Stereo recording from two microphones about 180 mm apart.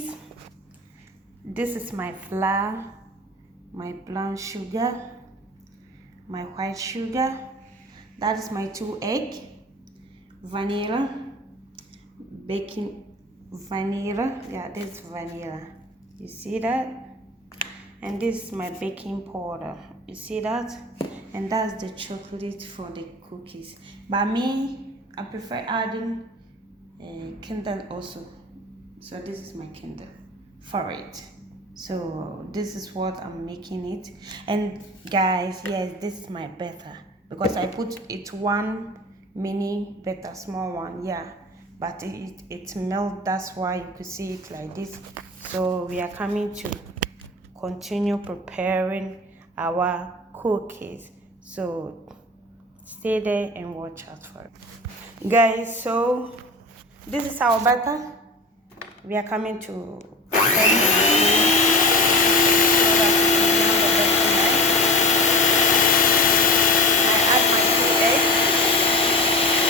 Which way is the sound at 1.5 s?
10° right (ahead or behind).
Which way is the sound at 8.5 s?
15° right (ahead or behind).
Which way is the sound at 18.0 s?
5° right (ahead or behind).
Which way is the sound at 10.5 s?
30° right (ahead or behind).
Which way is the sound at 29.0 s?
30° right (ahead or behind).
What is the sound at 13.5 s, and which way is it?
A woman's voice, 20° right (ahead or behind).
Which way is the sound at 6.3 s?
20° right (ahead or behind).